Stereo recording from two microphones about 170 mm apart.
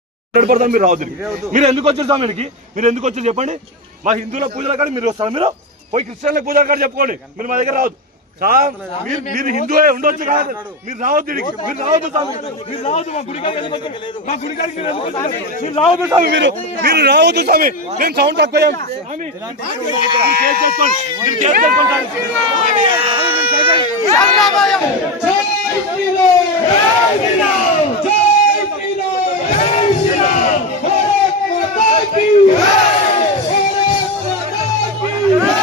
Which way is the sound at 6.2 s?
55° right (ahead or behind).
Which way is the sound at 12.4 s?
40° left (ahead or behind).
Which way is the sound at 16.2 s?
90° right.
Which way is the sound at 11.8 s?
40° right (ahead or behind).